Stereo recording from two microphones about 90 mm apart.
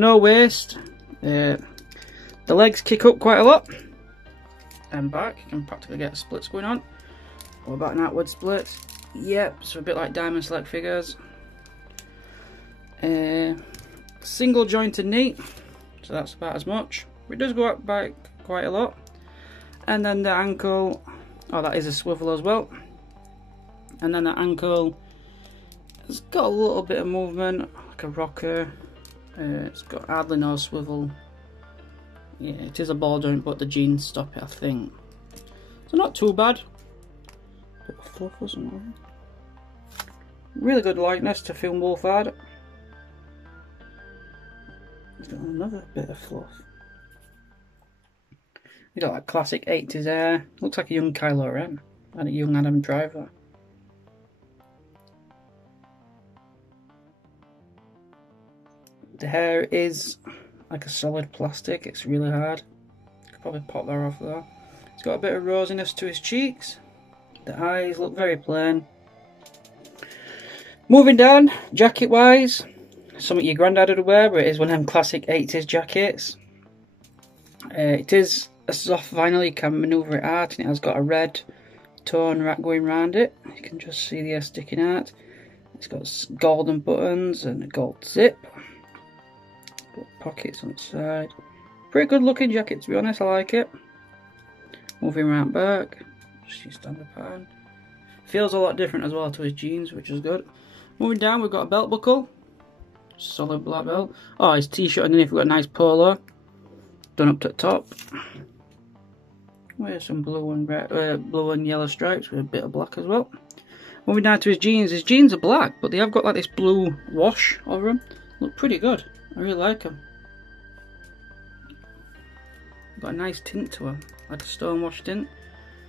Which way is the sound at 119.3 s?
70° left (ahead or behind).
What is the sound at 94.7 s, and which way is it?
Speech, 10° left (ahead or behind).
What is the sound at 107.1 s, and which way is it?
Speech, 20° left (ahead or behind).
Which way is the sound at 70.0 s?
35° left (ahead or behind).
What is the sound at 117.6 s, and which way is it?
Speech, 50° left (ahead or behind).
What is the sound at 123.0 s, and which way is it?
Speech, 15° left (ahead or behind).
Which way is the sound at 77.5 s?
15° left (ahead or behind).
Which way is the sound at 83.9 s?
15° left (ahead or behind).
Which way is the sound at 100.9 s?
55° left (ahead or behind).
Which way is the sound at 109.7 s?
25° left (ahead or behind).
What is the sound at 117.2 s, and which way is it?
Speech, 25° left (ahead or behind).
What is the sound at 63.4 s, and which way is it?
Speech, 20° left (ahead or behind).